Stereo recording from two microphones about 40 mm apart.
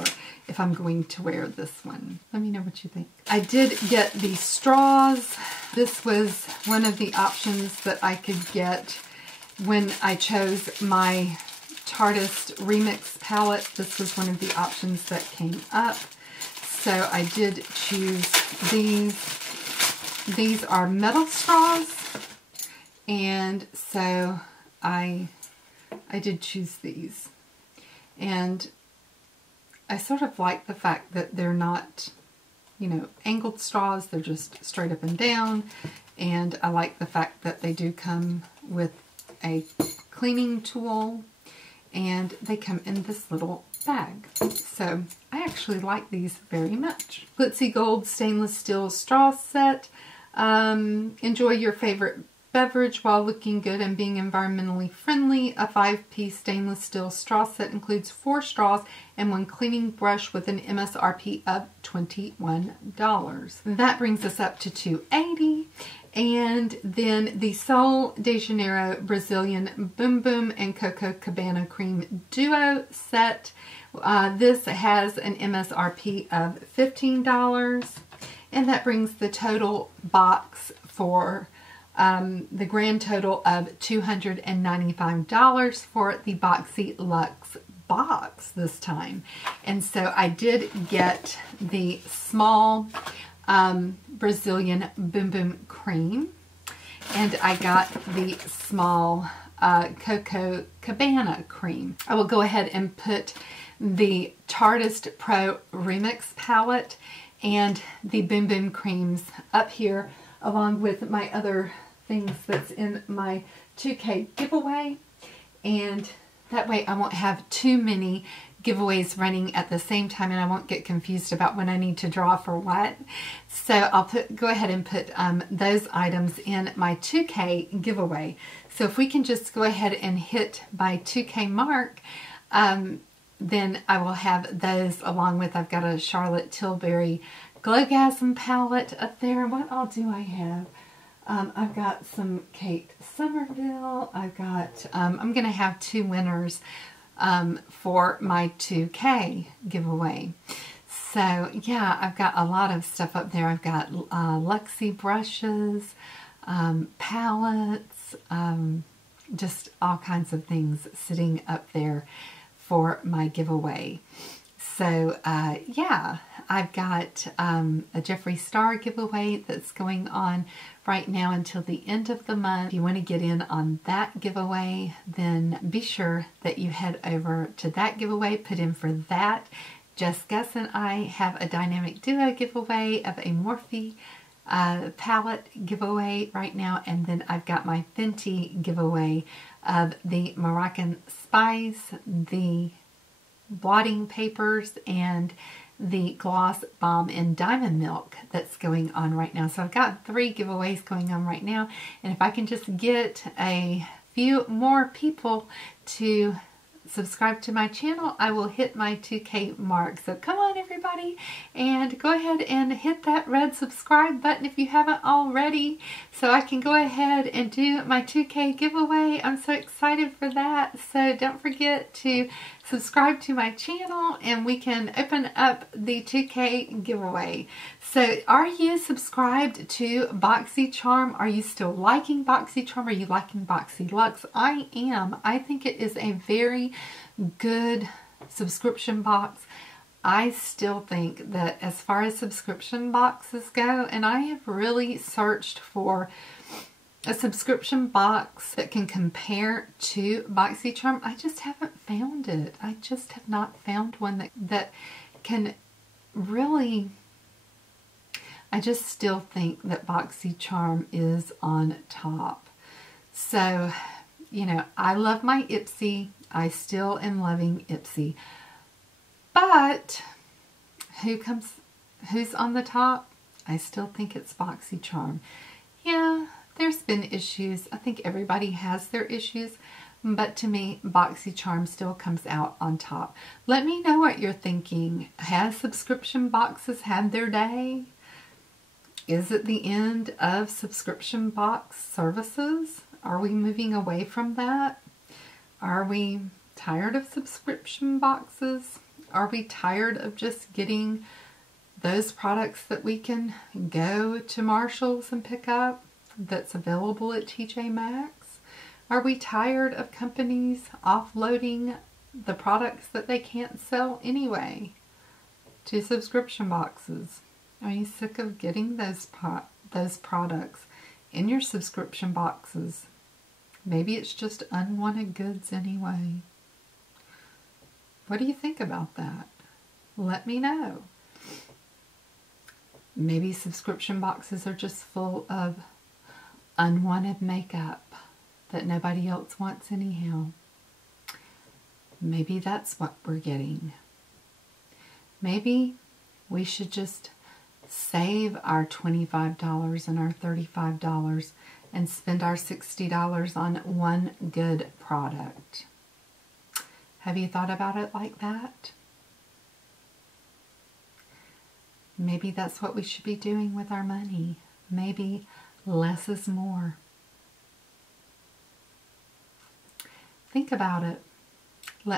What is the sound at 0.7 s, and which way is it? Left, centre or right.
Speech, centre.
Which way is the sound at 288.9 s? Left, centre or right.
Centre.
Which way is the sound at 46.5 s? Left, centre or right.
Centre.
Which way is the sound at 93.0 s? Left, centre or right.
Centre.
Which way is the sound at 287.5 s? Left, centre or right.
Centre.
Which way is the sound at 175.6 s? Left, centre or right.
Centre.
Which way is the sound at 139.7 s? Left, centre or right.
Centre.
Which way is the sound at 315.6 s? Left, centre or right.
Centre.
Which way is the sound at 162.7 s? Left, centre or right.
Centre.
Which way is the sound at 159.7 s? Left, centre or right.
Centre.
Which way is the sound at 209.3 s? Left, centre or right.
Centre.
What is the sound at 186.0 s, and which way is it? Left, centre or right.
Speech, centre.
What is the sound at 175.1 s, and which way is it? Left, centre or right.
Speech, centre.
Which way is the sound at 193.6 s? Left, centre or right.
Centre.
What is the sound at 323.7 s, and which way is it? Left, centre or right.
Speech, centre.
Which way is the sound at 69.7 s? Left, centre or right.
Centre.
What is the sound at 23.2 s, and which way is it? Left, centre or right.
Speech, centre.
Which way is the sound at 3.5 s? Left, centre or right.
Left.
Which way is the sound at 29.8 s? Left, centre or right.
Centre.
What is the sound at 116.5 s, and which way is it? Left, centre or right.
Speech, centre.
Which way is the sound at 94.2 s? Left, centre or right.
Centre.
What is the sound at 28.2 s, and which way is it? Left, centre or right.
Speech, centre.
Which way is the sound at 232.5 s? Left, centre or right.
Centre.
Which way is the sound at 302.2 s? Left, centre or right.
Centre.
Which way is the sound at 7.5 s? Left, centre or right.
Left.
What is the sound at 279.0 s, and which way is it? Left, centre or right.
Speech, centre.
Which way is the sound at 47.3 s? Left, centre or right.
Left.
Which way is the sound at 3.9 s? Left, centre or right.
Centre.